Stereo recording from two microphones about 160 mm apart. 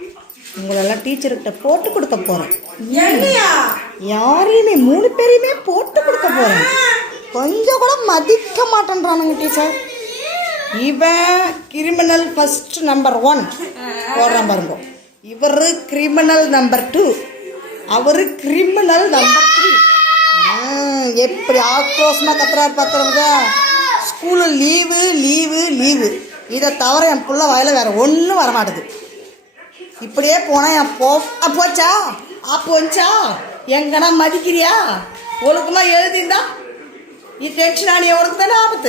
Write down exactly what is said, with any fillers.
உங்களெல்லாம் டீச்சர்கிட்ட போட்டு கொடுக்க போகிறேன். யாரையுமே மூணு பேரையுமே போட்டு கொடுக்க போகிறேன். கொஞ்சம் கூட மதிக்க மாட்டேன்றானுங்க டீச்சர். இவன் கிரிமினல் ஃபர்ஸ்ட் நம்பர் ஒன் போடுறான் பாருங்க. இவர் கிரிமினல் நம்பர் டூ, அவர் கிரிமினல் நம்பர் த்ரீ. எப்படி ஆக்ரோஷமாக கத்துறாரு பார்த்துறவங்க. ஸ்கூலு லீவு லீவு லீவு இதை தவிர என் பிள்ளை வாயில் வேறு ஒன்றும் வரமாட்டுது. இப்படியே போனால் என் போ போச்சா ஆ போச்சா எங்கன்னா மதிக்கிறியா? ஒழுக்கமாக எழுதிந்தா இது டென்ஷன் ஆனிய உனக்கு தானே ஆபத்து.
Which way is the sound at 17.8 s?
45° left (ahead or behind).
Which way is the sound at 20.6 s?
25° left (ahead or behind).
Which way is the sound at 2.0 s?
60° left (ahead or behind).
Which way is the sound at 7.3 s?
20° left (ahead or behind).